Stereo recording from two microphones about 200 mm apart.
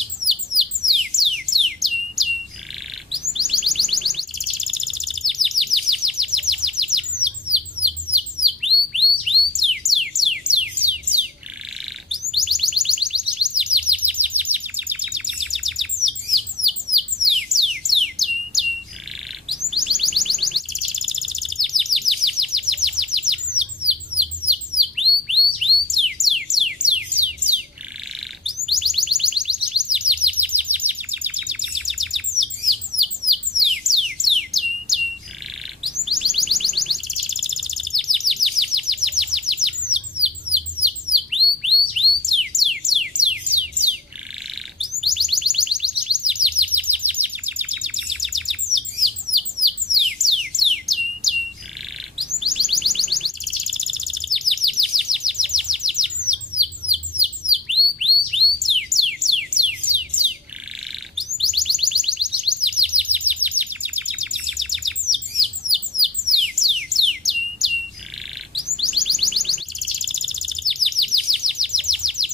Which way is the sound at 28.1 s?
Centre (ahead or behind).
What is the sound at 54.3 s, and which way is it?
Chirp, centre (ahead or behind).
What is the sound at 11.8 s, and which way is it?
Music, centre (ahead or behind).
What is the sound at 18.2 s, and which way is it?
Bird, centre (ahead or behind).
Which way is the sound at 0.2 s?
20° right (ahead or behind).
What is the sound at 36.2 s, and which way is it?
Music, centre (ahead or behind).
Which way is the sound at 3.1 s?
Centre (ahead or behind).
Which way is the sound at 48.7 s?
Centre (ahead or behind).